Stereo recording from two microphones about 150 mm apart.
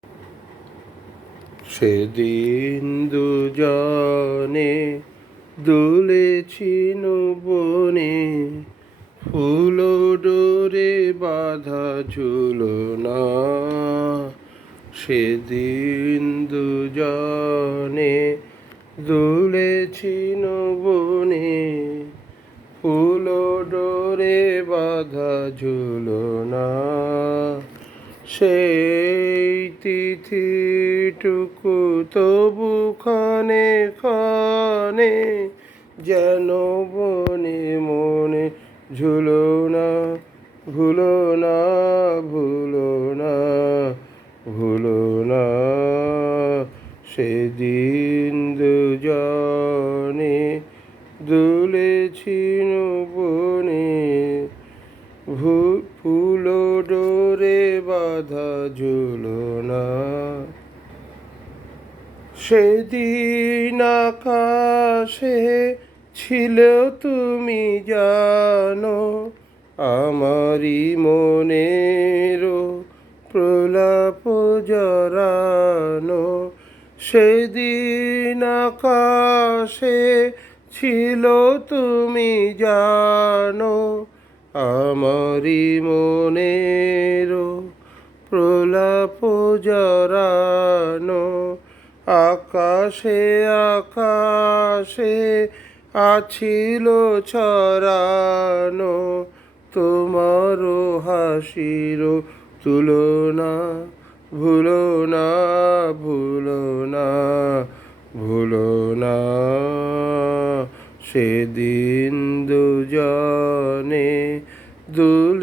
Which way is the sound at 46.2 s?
10° left (ahead or behind).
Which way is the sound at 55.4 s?
Centre (ahead or behind).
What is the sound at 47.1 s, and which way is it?
Mantra, 5° left (ahead or behind).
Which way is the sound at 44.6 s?
10° left (ahead or behind).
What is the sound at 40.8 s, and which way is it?
Mantra, 10° left (ahead or behind).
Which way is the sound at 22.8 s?
15° left (ahead or behind).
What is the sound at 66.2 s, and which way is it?
Speech, 5° left (ahead or behind).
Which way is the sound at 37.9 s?
10° left (ahead or behind).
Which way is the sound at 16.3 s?
5° left (ahead or behind).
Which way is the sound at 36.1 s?
20° right (ahead or behind).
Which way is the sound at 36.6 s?
10° left (ahead or behind).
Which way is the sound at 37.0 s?
25° left (ahead or behind).